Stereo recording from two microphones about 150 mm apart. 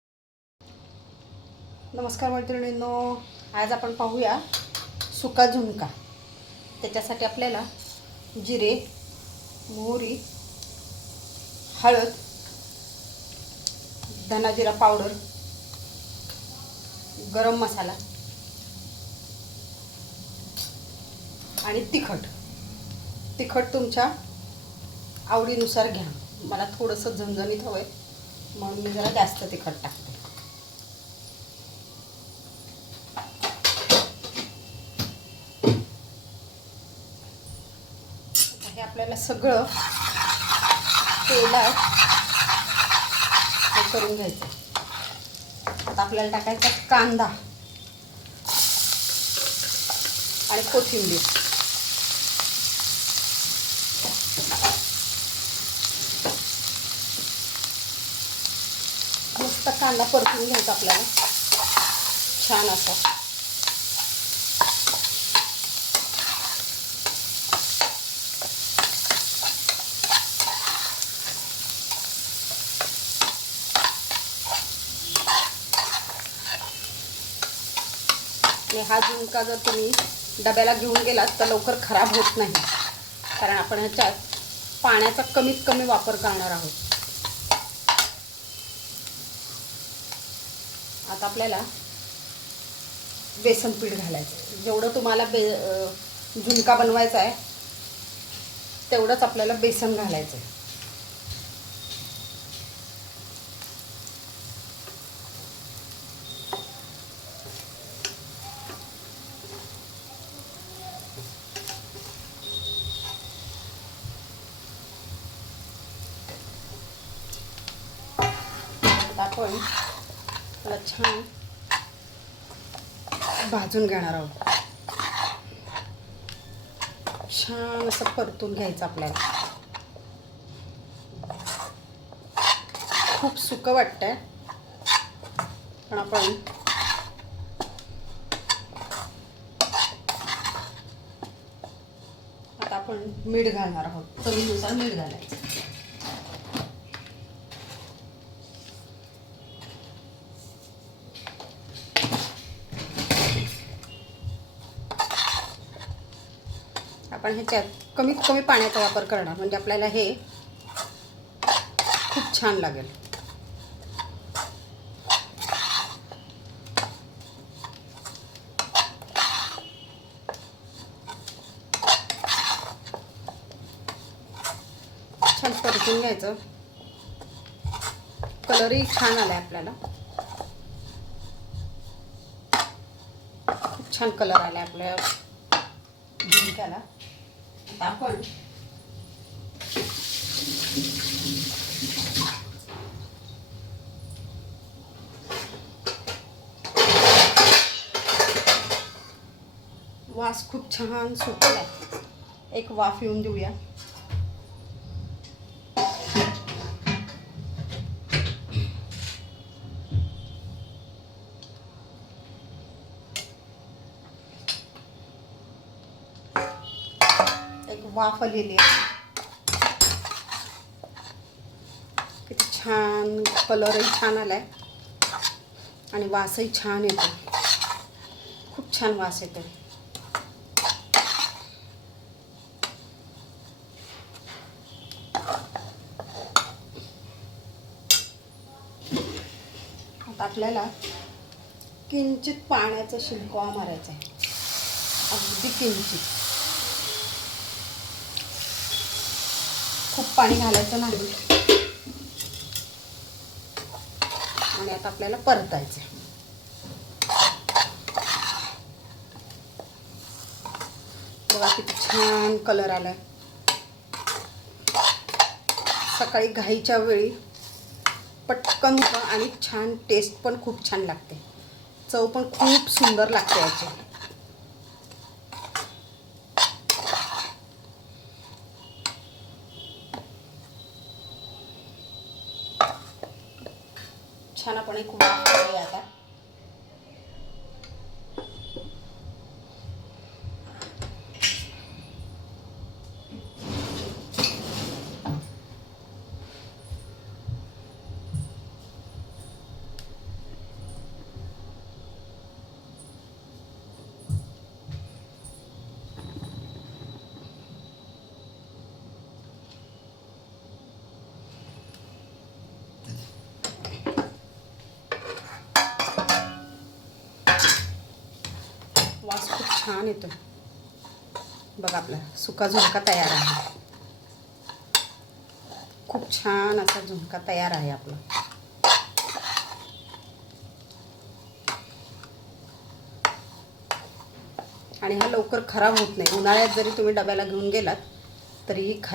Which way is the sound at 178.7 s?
30° right (ahead or behind).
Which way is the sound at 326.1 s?
25° right (ahead or behind).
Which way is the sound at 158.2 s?
25° right (ahead or behind).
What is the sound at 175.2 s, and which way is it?
Dishes, 30° right (ahead or behind).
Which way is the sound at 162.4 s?
30° right (ahead or behind).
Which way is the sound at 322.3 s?
25° right (ahead or behind).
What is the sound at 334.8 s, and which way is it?
Speech, 25° right (ahead or behind).